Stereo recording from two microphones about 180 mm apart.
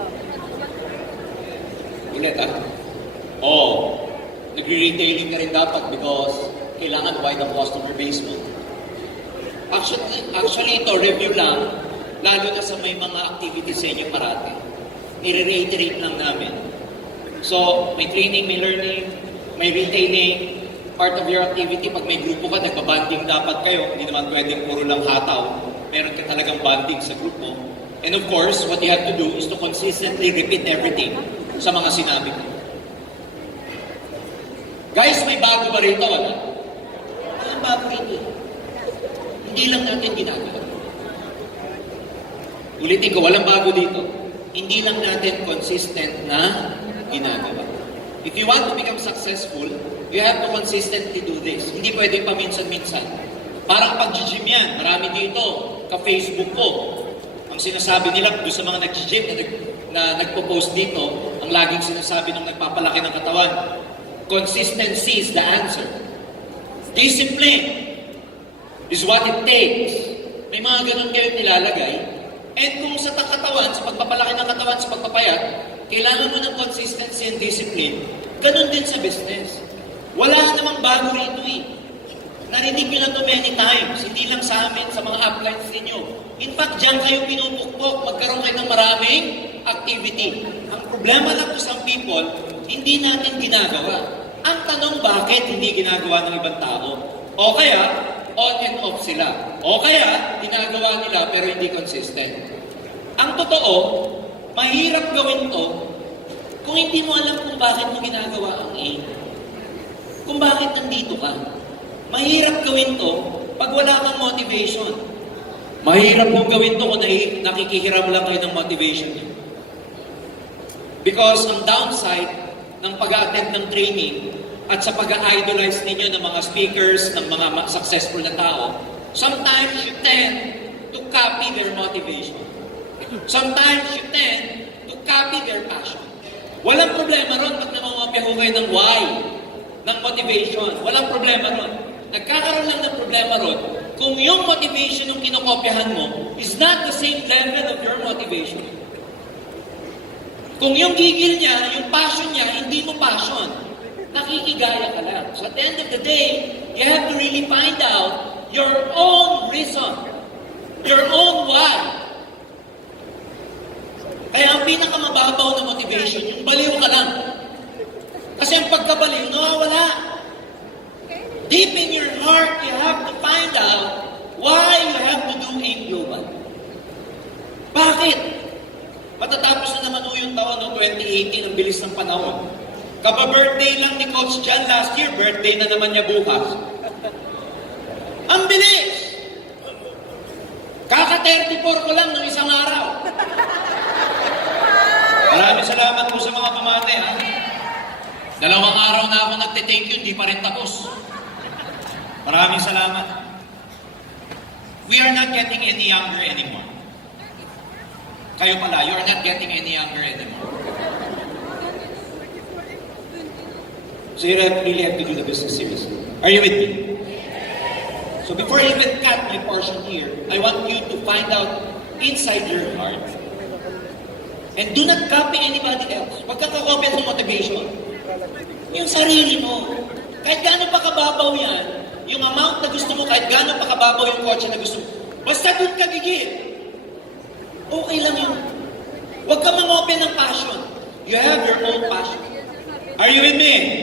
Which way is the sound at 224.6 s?
35° right (ahead or behind).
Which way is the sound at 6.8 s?
35° right (ahead or behind).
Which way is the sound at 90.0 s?
35° right (ahead or behind).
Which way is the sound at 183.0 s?
35° right (ahead or behind).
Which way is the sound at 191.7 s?
35° right (ahead or behind).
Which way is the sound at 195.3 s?
35° right (ahead or behind).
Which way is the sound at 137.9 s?
35° right (ahead or behind).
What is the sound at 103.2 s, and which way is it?
A man's voice, 35° right (ahead or behind).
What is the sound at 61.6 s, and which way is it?
A woman's voice, 35° left (ahead or behind).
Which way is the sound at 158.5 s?
35° right (ahead or behind).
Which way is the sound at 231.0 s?
35° right (ahead or behind).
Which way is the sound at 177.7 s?
35° right (ahead or behind).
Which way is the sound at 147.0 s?
35° right (ahead or behind).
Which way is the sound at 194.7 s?
60° right (ahead or behind).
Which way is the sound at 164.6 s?
35° left (ahead or behind).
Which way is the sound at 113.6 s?
35° right (ahead or behind).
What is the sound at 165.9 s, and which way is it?
Speech, 35° right (ahead or behind).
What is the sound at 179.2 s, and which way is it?
A man's voice, 35° right (ahead or behind).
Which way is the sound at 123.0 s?
35° left (ahead or behind).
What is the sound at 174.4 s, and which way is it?
A man's voice, 35° right (ahead or behind).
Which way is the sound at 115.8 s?
35° right (ahead or behind).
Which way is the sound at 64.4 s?
30° left (ahead or behind).